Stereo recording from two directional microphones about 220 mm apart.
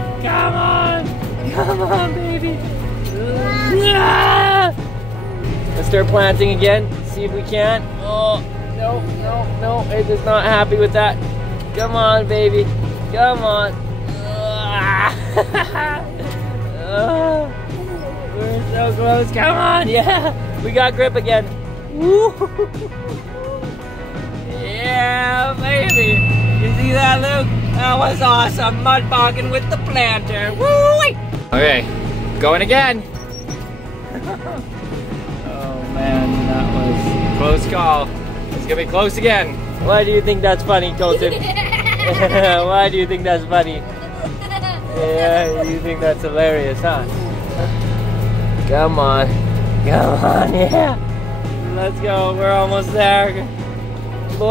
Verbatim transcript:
Come on! Come on, baby! Yeah! Let's start planting again. See if we can. Oh, no, no, no. It is not happy with that. Come on, baby. Come on. Oh, we're so close. Come on. Yeah. We got grip again. Woo. Yeah, baby. You see that, Luke? That was awesome. Mud bogging with the planter. Woo! Okay, going again. Oh man, that was a close call. It's gonna be close again. Why do you think that's funny, Colton? Why do you think that's funny? Yeah, you think that's hilarious, huh? Come on. Come on, yeah. Let's go. We're almost there.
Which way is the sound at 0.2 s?
20° left (ahead or behind).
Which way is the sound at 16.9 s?
5° left (ahead or behind).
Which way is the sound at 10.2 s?
5° right (ahead or behind).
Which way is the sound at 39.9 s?
15° right (ahead or behind).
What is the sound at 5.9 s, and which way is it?
Speech, 5° right (ahead or behind).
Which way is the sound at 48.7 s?
5° left (ahead or behind).